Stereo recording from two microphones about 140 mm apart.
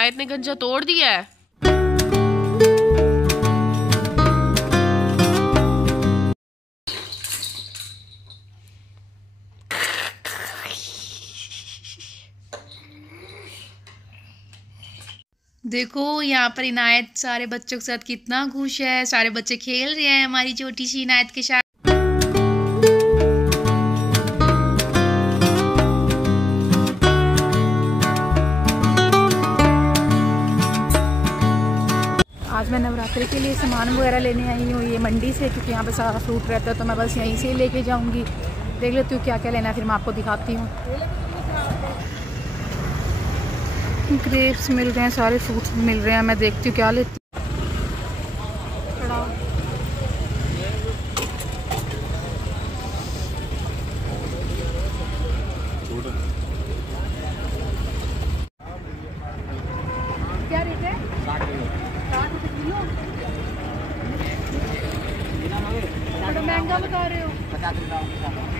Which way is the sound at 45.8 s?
15° right (ahead or behind).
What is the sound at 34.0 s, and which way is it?
Speech, 10° left (ahead or behind).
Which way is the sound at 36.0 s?
5° left (ahead or behind).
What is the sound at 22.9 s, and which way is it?
Music, centre (ahead or behind).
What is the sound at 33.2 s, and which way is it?
Speech, 90° right.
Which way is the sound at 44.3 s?
15° right (ahead or behind).